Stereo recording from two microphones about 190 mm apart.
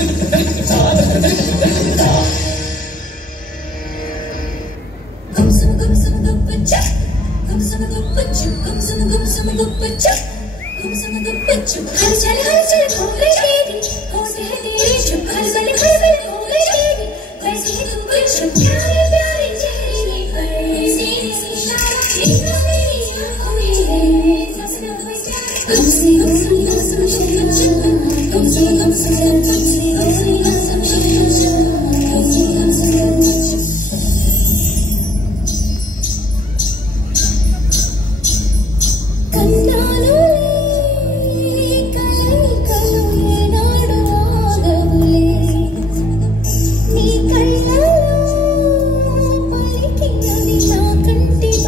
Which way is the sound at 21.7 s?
45° left (ahead or behind).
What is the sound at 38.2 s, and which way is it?
Music, 40° left (ahead or behind).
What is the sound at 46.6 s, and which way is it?
Music, 45° left (ahead or behind).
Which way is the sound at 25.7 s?
45° left (ahead or behind).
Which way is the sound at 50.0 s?
45° left (ahead or behind).